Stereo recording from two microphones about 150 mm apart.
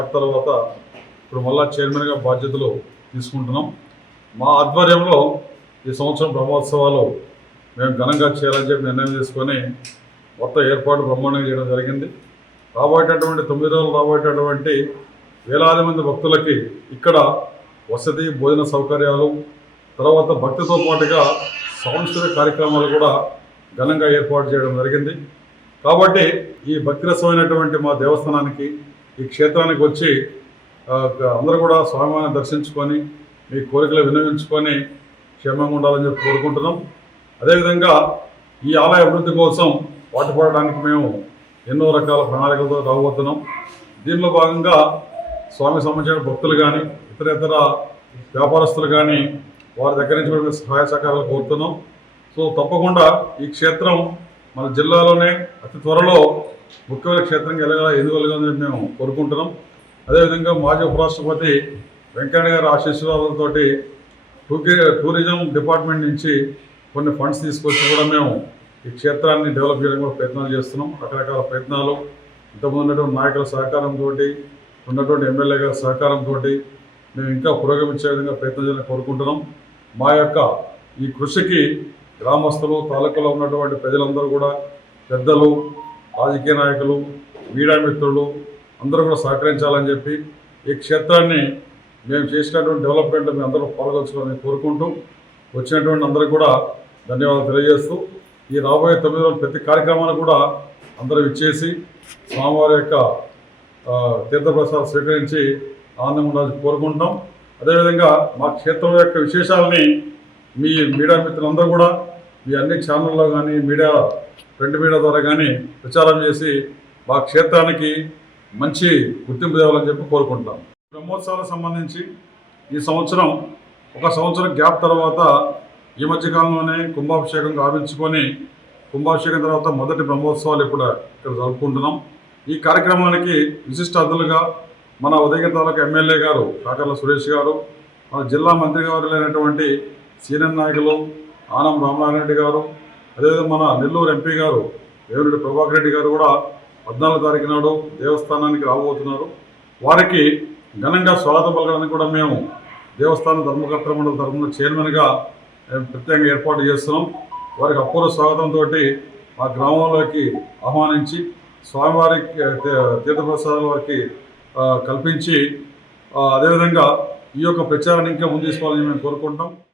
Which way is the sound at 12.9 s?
10° left (ahead or behind).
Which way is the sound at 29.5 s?
15° left (ahead or behind).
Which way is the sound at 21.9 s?
15° left (ahead or behind).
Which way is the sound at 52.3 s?
10° left (ahead or behind).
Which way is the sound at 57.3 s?
10° left (ahead or behind).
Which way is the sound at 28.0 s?
10° left (ahead or behind).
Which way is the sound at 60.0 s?
15° left (ahead or behind).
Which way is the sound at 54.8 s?
10° left (ahead or behind).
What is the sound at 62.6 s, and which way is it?
A man's voice, 10° left (ahead or behind).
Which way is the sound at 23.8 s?
10° left (ahead or behind).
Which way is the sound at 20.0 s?
10° left (ahead or behind).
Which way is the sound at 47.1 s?
10° left (ahead or behind).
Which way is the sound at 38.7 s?
10° left (ahead or behind).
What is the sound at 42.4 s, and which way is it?
A man's voice, 10° left (ahead or behind).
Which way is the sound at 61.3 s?
25° left (ahead or behind).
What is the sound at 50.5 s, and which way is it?
Speech, 40° left (ahead or behind).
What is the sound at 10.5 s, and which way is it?
A man's voice, 10° left (ahead or behind).